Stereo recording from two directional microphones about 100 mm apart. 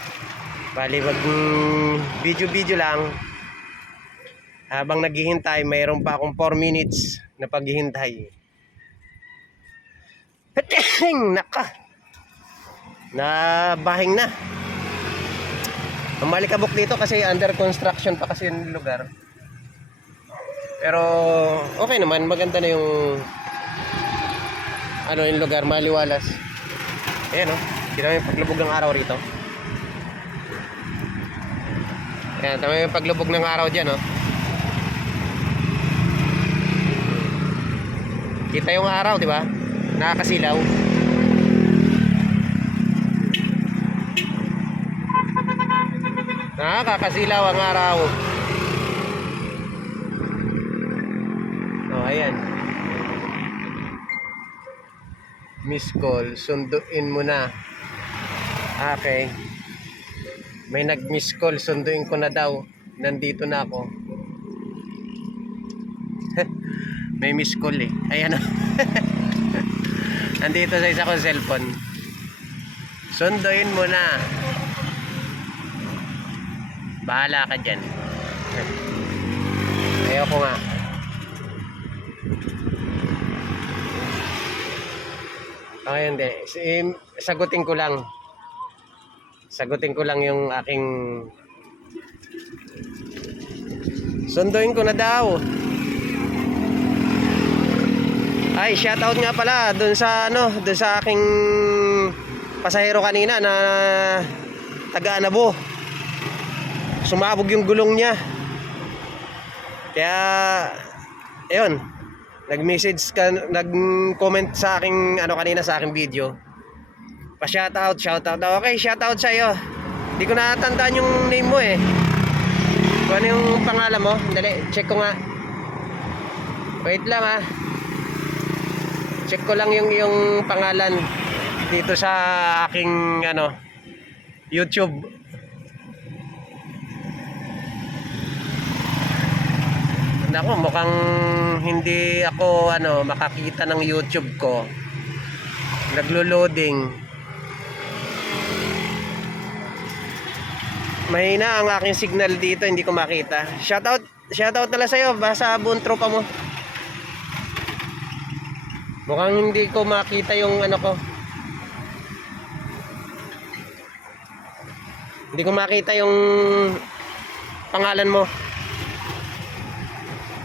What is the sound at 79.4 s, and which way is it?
Vehicle, 10° right (ahead or behind).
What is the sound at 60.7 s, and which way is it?
Speech, 35° right (ahead or behind).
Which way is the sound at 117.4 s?
15° right (ahead or behind).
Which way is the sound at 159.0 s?
45° right (ahead or behind).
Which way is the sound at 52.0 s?
40° right (ahead or behind).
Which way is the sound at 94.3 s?
20° right (ahead or behind).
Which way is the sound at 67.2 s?
10° right (ahead or behind).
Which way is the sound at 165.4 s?
50° right (ahead or behind).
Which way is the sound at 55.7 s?
50° right (ahead or behind).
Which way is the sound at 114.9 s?
45° right (ahead or behind).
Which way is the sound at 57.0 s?
65° right (ahead or behind).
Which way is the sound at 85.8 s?
40° right (ahead or behind).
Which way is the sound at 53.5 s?
10° right (ahead or behind).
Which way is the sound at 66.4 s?
35° right (ahead or behind).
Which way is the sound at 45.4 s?
20° right (ahead or behind).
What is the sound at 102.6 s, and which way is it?
Speech, 30° right (ahead or behind).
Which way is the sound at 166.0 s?
70° right (ahead or behind).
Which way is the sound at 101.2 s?
35° right (ahead or behind).